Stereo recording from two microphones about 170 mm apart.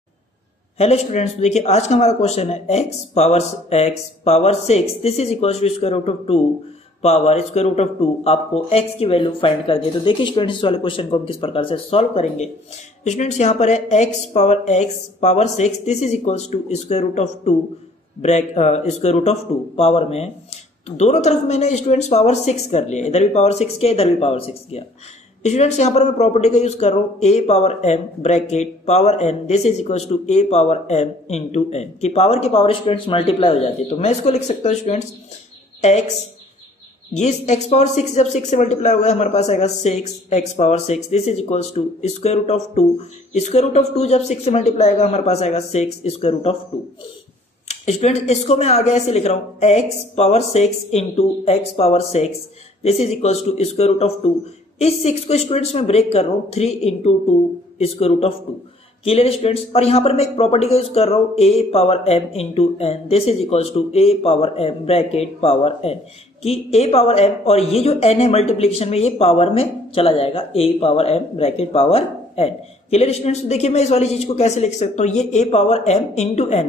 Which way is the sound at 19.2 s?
35° left (ahead or behind).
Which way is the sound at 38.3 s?
45° left (ahead or behind).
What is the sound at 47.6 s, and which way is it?
Speech, 40° left (ahead or behind).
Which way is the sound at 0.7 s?
40° left (ahead or behind).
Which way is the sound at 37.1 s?
40° left (ahead or behind).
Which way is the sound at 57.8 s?
35° left (ahead or behind).